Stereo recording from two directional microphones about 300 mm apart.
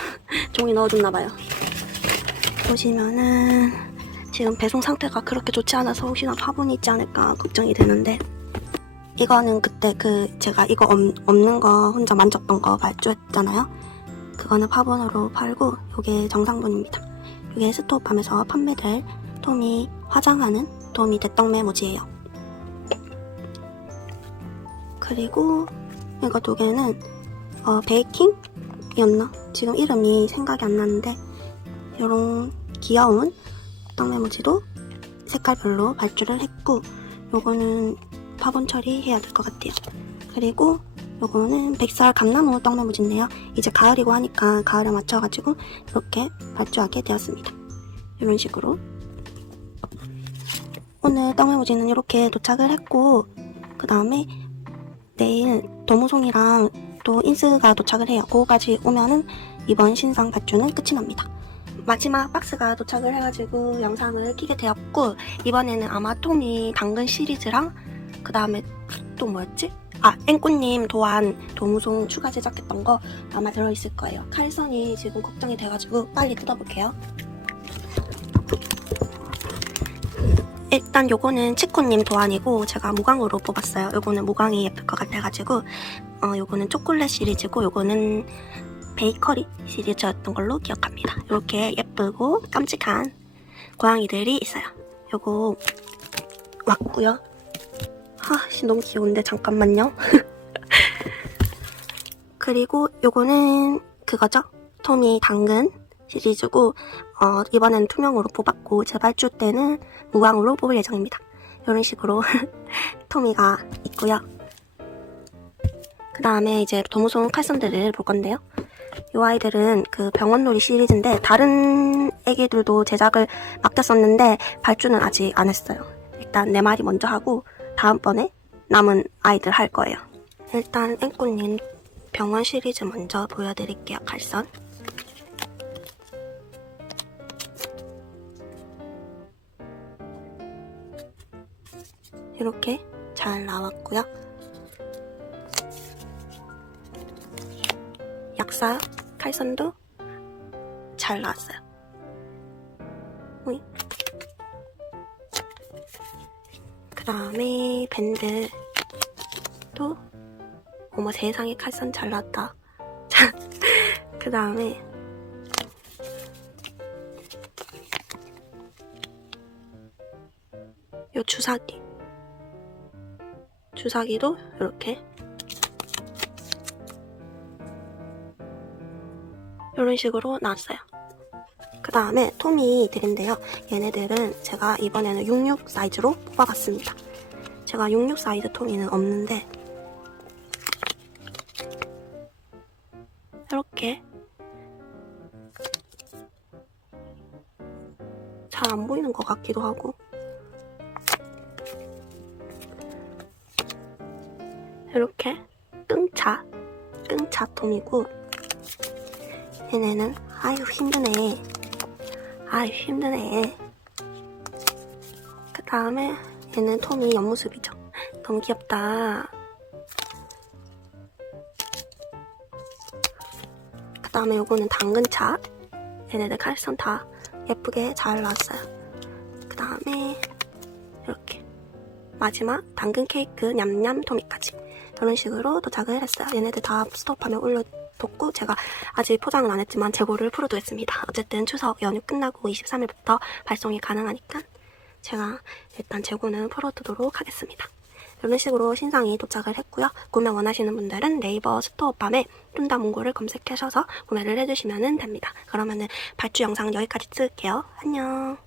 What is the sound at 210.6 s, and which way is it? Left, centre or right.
Speech, centre.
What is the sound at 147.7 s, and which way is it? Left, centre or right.
Music, centre.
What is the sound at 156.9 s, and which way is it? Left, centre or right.
Speech, centre.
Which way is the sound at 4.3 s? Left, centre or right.
Centre.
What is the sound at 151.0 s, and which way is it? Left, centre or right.
Speech, centre.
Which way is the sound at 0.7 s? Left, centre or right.
Centre.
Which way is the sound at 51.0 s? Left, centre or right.
Centre.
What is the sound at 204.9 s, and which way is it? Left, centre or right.
Speech, centre.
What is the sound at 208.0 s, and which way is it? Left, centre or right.
Music, centre.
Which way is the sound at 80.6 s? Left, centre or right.
Centre.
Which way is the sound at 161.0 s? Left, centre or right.
Centre.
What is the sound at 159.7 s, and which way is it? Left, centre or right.
Music, centre.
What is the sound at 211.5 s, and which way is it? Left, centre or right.
Music, centre.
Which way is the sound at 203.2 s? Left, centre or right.
Centre.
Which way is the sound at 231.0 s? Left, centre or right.
Centre.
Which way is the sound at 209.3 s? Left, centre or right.
Centre.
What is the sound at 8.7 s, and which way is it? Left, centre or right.
Speech, centre.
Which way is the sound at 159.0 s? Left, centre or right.
Centre.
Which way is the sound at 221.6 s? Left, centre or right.
Centre.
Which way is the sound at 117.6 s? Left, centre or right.
Centre.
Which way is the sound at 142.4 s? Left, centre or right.
Centre.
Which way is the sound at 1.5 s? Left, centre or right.
Right.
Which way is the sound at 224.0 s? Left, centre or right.
Centre.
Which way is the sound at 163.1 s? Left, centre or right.
Centre.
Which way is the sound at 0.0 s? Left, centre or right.
Centre.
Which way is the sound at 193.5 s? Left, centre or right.
Centre.